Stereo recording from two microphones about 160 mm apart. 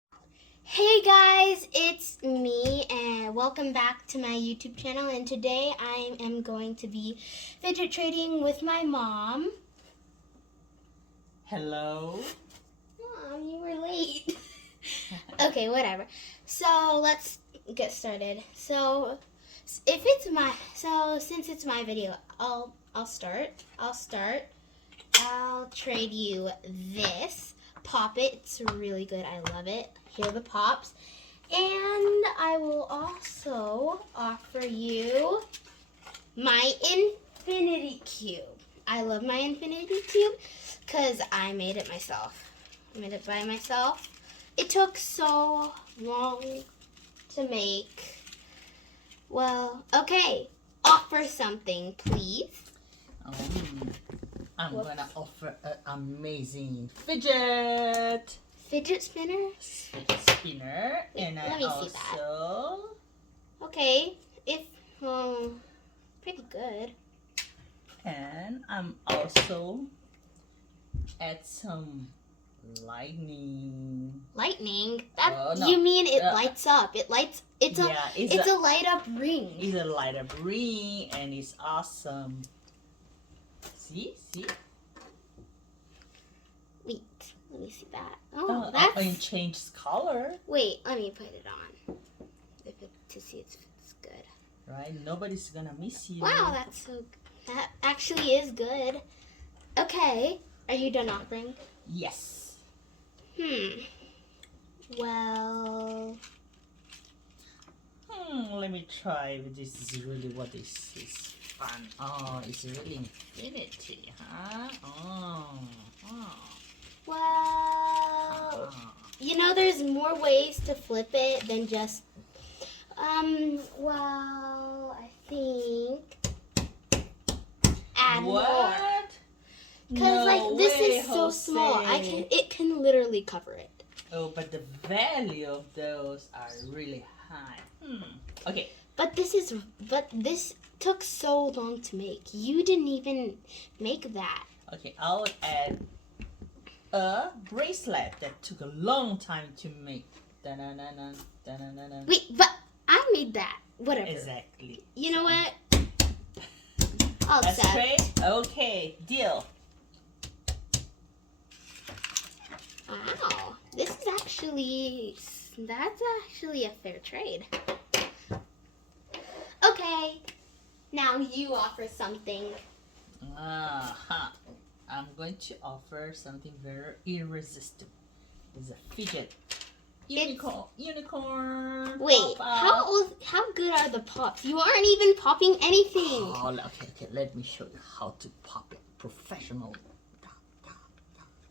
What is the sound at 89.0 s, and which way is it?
Speech, 30° right (ahead or behind).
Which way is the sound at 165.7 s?
60° left (ahead or behind).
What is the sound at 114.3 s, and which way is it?
Speech, 25° right (ahead or behind).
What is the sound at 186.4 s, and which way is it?
Speech, 30° right (ahead or behind).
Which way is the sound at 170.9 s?
40° left (ahead or behind).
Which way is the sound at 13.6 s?
50° left (ahead or behind).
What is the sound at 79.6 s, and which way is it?
Speech, 30° right (ahead or behind).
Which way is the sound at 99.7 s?
55° left (ahead or behind).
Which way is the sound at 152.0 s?
55° left (ahead or behind).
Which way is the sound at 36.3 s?
45° left (ahead or behind).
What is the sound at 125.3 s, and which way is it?
A woman's voice, 45° left (ahead or behind).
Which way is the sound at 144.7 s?
30° right (ahead or behind).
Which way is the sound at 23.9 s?
45° left (ahead or behind).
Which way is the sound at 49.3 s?
50° left (ahead or behind).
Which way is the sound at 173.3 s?
25° right (ahead or behind).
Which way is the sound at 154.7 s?
45° left (ahead or behind).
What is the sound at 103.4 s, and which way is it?
A child's voice, 45° left (ahead or behind).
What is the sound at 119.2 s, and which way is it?
A child's voice, 40° left (ahead or behind).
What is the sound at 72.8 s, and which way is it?
Speech, 30° right (ahead or behind).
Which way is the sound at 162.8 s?
35° left (ahead or behind).